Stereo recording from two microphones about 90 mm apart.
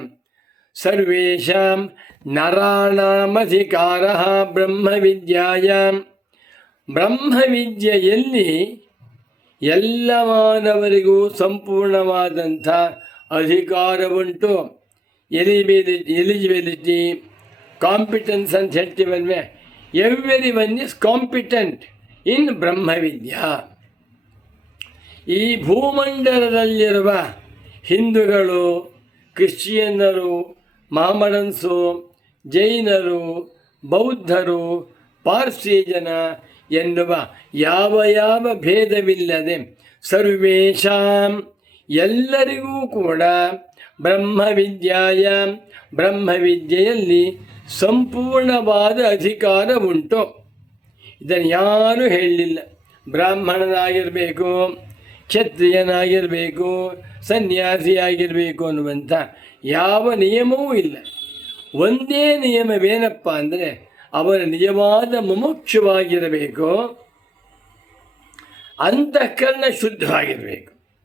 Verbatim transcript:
सर्वेषां ನರಾಣಾಮಧಿಕಾರಃ ಬ್ರಹ್ಮವಿದ್ಯಾಯಾಂ. ಬ್ರಹ್ಮವಿದ್ಯೆಯಲ್ಲಿ ಎಲ್ಲ ಮಾನವರಿಗೂ ಸಂಪೂರ್ಣವಾದಂಥ ಅಧಿಕಾರವುಂಟು. ಎಲಿಜಿಬಿಲಿಟಿ ಎಲಿಜಿಬಿಲಿಟಿ ಕಾಂಪಿಟೆನ್ಸ್ ಅಂತ ಹೇಳ್ತೀವಲ್ವೇ, ಎವ್ರಿ ಒನ್ ಇಸ್ ಕಾಂಪಿಟೆಂಟ್ ಇನ್ ಬ್ರಹ್ಮವಿದ್ಯಾ. ಈ ಭೂಮಂಡಲದಲ್ಲಿರುವ ಹಿಂದೂಗಳು, ಕ್ರಿಶ್ಚಿಯನ್ನರು, ಮಹಮ್ಮಡನ್ಸು, ಜೈನರು, ಬೌದ್ಧರು, ಪಾರ್ಸಿ ಜನ ಎನ್ನುವ ಯಾವ ಯಾವ ಭೇದವಿಲ್ಲದೆ ಸರ್ವೇಷಾಂ ಎಲ್ಲರಿಗೂ ಕೂಡ ಬ್ರಹ್ಮವಿದ್ಯಾಯ ಬ್ರಹ್ಮವಿದ್ಯೆಯಲ್ಲಿ ಸಂಪೂರ್ಣವಾದ ಅಧಿಕಾರ ಉಂಟು. ಇದನ್ನು ಯಾರೂ ಹೇಳಲಿಲ್ಲ. ಬ್ರಾಹ್ಮಣನಾಗಿರಬೇಕು, ಕ್ಷತ್ರಿಯನಾಗಿರಬೇಕು, ಸನ್ಯಾಸಿಯಾಗಿರಬೇಕು ಅನ್ನುವಂಥ ಯಾವ ನಿಯಮವೂ ಇಲ್ಲ. ಒಂದೇ ನಿಯಮವೇನಪ್ಪ ಅಂದರೆ ಅವರ ನಿಜವಾದ ಮುಮುಕ್ಷವಾಗಿರಬೇಕು, ಅಂತಃಕರಣ ಶುದ್ಧವಾಗಿರಬೇಕು.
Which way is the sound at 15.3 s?
35° left (ahead or behind).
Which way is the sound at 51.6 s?
35° left (ahead or behind).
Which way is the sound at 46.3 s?
40° left (ahead or behind).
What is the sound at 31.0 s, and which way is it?
A man's voice, 35° left (ahead or behind).